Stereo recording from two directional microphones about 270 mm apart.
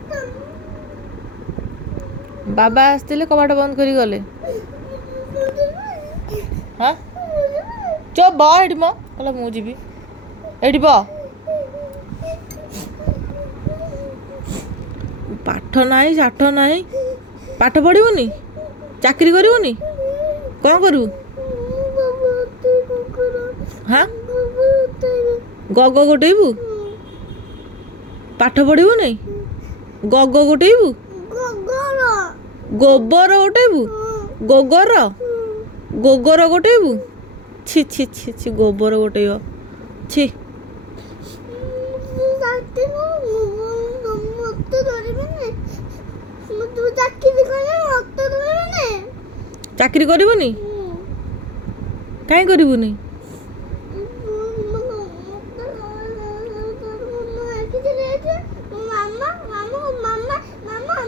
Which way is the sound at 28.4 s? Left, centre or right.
Right.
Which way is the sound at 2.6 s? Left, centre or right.
Right.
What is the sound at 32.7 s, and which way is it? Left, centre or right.
Speech, right.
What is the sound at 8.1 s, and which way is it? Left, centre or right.
A woman's voice, right.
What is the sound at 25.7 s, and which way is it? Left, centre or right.
Speech, right.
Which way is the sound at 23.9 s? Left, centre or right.
Right.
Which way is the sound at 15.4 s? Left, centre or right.
Right.